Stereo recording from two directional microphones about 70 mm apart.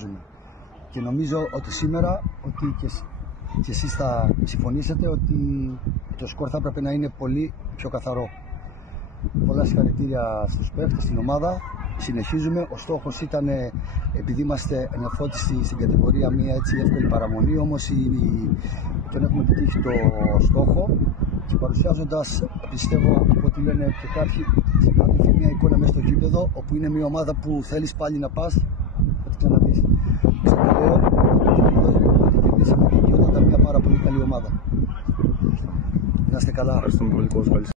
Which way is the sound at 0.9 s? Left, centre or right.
Left.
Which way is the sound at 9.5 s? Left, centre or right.
Left.